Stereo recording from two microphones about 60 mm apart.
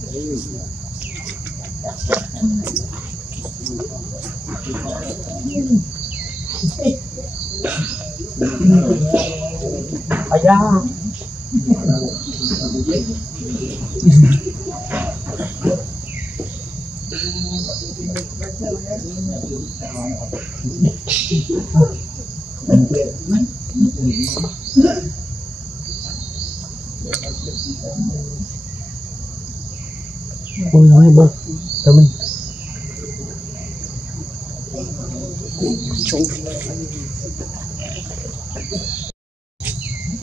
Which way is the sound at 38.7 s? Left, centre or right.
Right.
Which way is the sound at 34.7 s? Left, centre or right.
Right.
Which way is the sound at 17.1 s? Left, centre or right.
Right.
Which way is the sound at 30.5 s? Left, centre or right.
Right.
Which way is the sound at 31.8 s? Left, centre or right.
Right.